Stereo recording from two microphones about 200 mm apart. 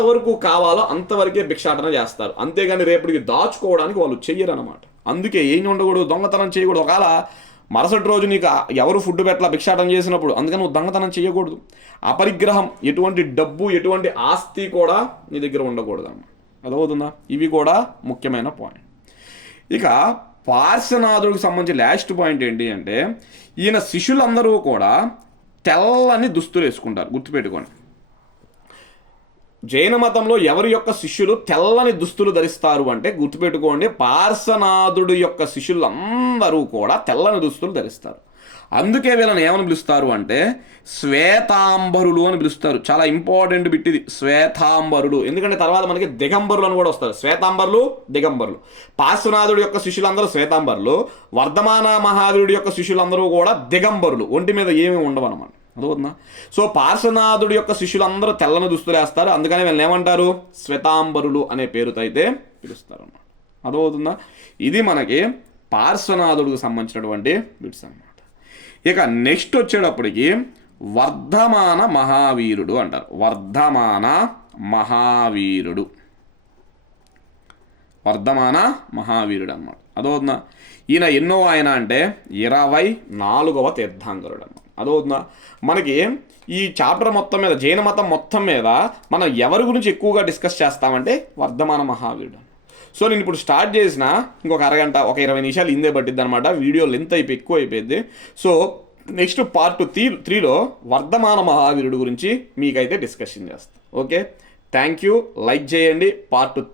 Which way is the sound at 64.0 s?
35° left (ahead or behind).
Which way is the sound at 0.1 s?
35° left (ahead or behind).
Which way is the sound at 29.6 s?
35° left (ahead or behind).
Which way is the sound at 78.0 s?
50° left (ahead or behind).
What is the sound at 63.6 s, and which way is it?
Speech, 35° left (ahead or behind).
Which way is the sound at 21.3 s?
50° left (ahead or behind).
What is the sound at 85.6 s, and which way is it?
Speech, 40° left (ahead or behind).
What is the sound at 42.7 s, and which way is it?
Speech, 55° left (ahead or behind).